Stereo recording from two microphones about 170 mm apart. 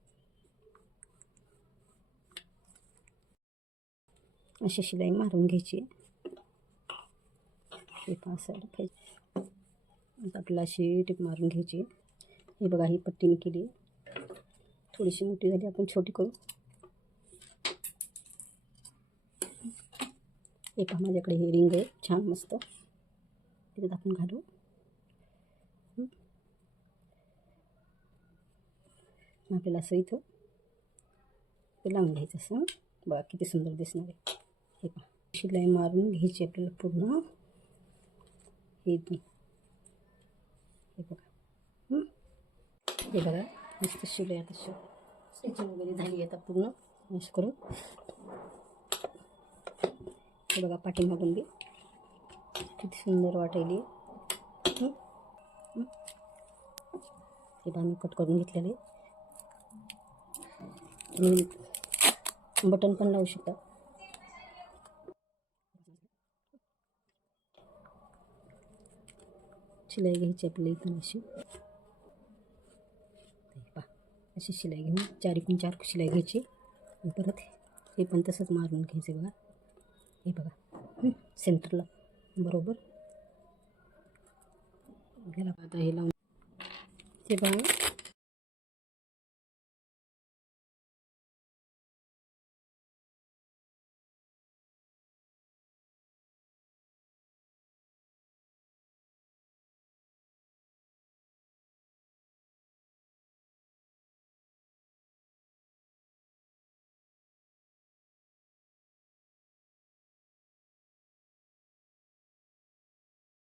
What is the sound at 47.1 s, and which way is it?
Speech, 30° right (ahead or behind).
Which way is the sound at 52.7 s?
35° right (ahead or behind).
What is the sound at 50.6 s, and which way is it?
Speech, 40° right (ahead or behind).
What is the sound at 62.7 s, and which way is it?
Speech, 40° right (ahead or behind).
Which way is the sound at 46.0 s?
65° right (ahead or behind).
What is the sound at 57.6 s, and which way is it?
Speech, 35° right (ahead or behind).